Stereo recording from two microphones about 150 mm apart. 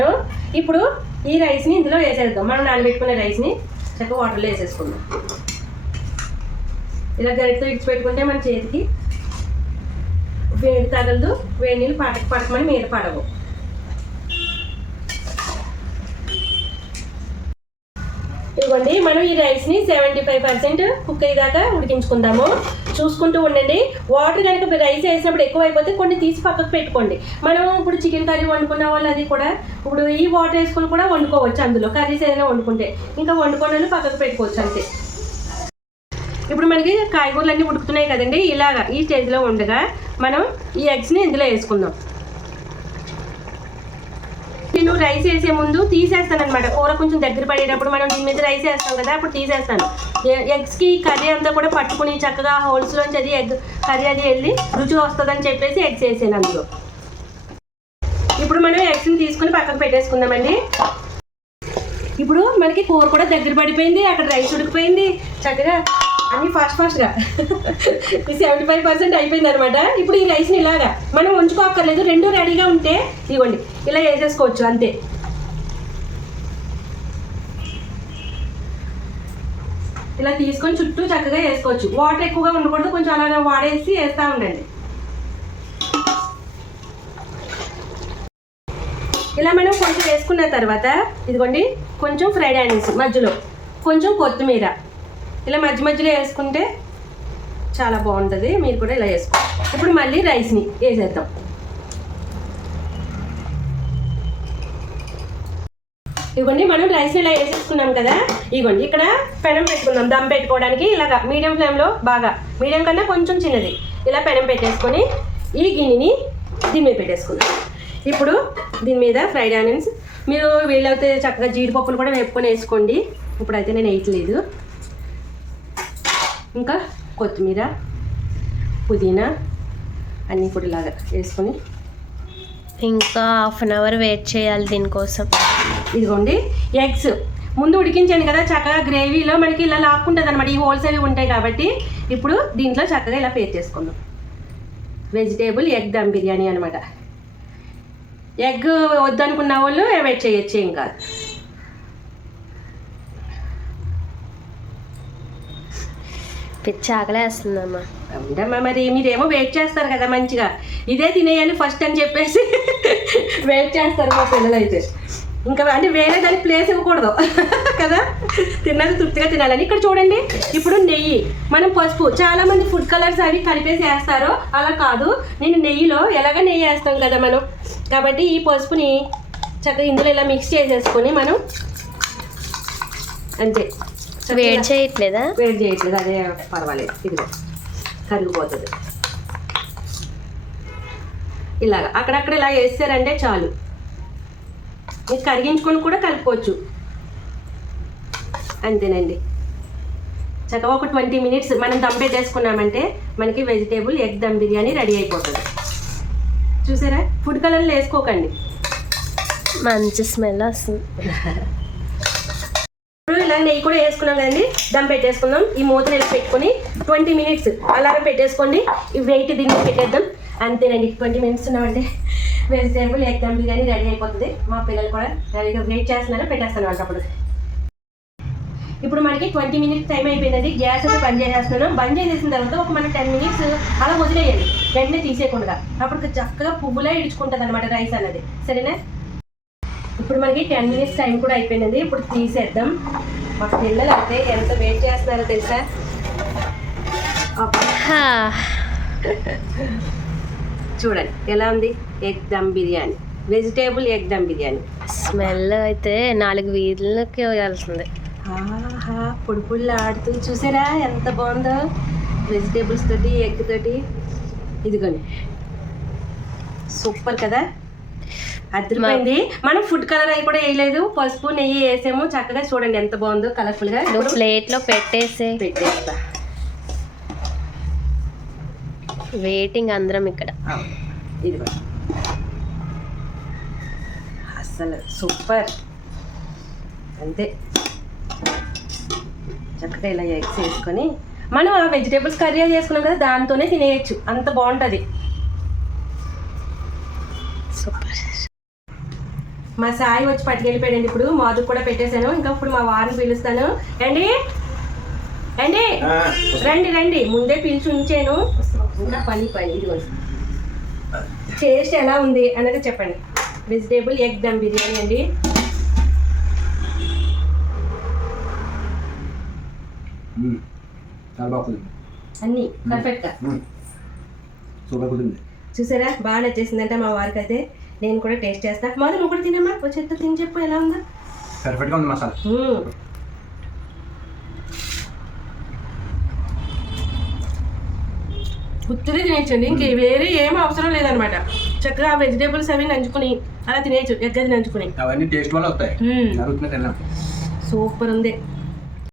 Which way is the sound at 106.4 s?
35° right (ahead or behind).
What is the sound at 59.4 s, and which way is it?
Speech, 15° right (ahead or behind).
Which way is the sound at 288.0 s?
90° right.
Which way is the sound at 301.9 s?
20° right (ahead or behind).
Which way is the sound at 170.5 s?
25° right (ahead or behind).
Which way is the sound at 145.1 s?
5° right (ahead or behind).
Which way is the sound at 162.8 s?
Centre (ahead or behind).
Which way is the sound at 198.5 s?
5° right (ahead or behind).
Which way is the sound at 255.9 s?
Centre (ahead or behind).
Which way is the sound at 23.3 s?
35° right (ahead or behind).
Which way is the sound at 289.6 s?
5° right (ahead or behind).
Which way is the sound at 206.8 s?
15° right (ahead or behind).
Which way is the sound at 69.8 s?
35° right (ahead or behind).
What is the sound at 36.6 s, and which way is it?
A woman's voice, 5° right (ahead or behind).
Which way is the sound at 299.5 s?
20° right (ahead or behind).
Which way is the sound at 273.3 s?
5° left (ahead or behind).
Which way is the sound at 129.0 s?
5° left (ahead or behind).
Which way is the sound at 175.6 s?
30° right (ahead or behind).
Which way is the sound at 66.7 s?
35° right (ahead or behind).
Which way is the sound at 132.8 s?
5° left (ahead or behind).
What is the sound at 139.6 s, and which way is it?
A woman's voice, 5° right (ahead or behind).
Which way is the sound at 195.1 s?
5° right (ahead or behind).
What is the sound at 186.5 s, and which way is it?
Speech, 20° right (ahead or behind).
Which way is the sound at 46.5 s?
5° right (ahead or behind).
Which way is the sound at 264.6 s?
Centre (ahead or behind).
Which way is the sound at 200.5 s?
10° right (ahead or behind).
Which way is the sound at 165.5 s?
5° left (ahead or behind).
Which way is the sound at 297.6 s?
Centre (ahead or behind).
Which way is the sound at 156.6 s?
10° left (ahead or behind).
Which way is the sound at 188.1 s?
5° right (ahead or behind).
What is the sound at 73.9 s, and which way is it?
A woman's voice, centre (ahead or behind).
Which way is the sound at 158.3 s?
5° right (ahead or behind).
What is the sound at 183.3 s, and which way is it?
Speech, 25° right (ahead or behind).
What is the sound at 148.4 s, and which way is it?
A woman's voice, 5° right (ahead or behind).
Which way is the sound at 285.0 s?
10° right (ahead or behind).